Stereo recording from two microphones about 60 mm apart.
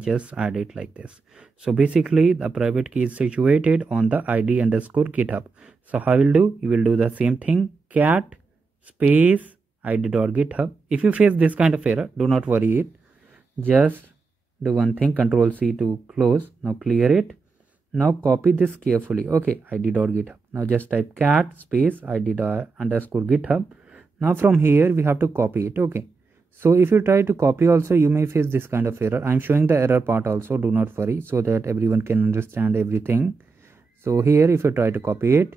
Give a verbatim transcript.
just add it like this. So basically the private key is situated on the id underscore github. So how will do, you will do the same thing, cat space id.github. If you face this kind of error, do not worry it, just do one thing, control C to close. Now clear it. Now copy this carefully. Okay, id.github. Now just type cat space id underscore github. Now from here we have to copy it. Okay, so if you try to copy also, you may face this kind of error. I'm showing the error part also, do not worry, so that everyone can understand everything. So here if you try to copy it,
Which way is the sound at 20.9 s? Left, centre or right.
Right.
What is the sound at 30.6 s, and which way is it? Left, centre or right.
Speech, right.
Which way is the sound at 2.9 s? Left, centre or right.
Right.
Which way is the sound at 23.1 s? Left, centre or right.
Right.